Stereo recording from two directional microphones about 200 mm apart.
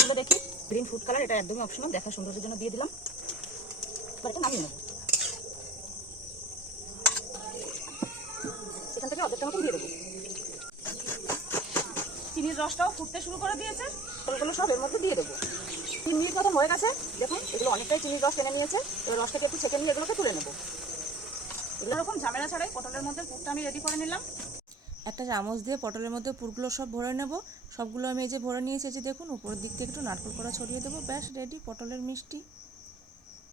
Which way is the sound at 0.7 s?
40° left (ahead or behind).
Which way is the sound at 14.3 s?
20° left (ahead or behind).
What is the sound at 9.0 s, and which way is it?
Cricket, 20° left (ahead or behind).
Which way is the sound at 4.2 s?
25° left (ahead or behind).